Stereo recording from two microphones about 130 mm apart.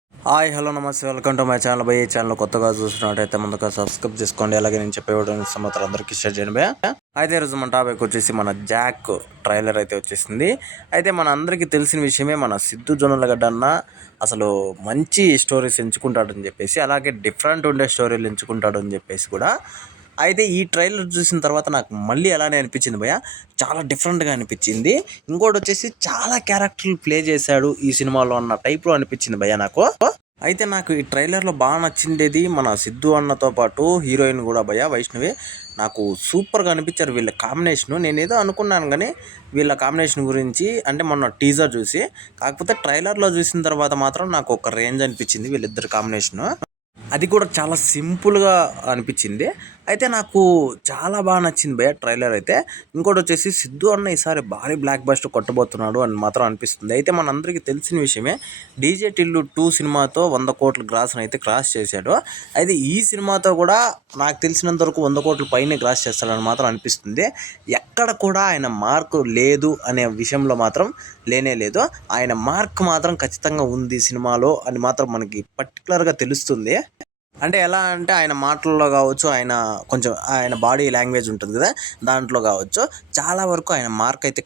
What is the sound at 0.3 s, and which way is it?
Speech, 35° right (ahead or behind).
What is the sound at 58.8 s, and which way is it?
Speech, 25° right (ahead or behind).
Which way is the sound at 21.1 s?
35° right (ahead or behind).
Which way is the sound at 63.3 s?
30° right (ahead or behind).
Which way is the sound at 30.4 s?
35° right (ahead or behind).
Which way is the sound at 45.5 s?
20° right (ahead or behind).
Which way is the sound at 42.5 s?
40° right (ahead or behind).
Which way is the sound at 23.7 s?
55° right (ahead or behind).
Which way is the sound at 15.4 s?
40° right (ahead or behind).